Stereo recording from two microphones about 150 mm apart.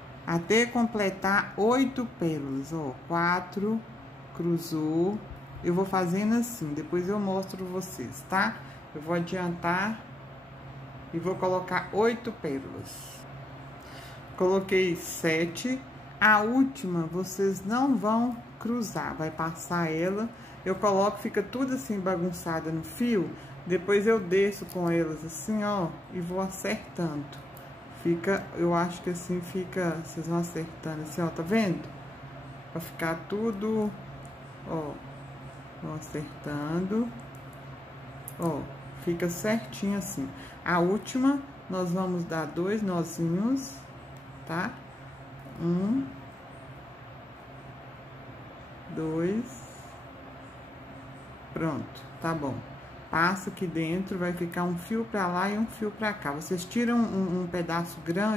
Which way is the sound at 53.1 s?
15° left (ahead or behind).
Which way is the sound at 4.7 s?
15° left (ahead or behind).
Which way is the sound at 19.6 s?
15° left (ahead or behind).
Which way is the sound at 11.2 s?
5° left (ahead or behind).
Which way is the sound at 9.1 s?
5° left (ahead or behind).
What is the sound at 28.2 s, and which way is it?
Speech, 15° left (ahead or behind).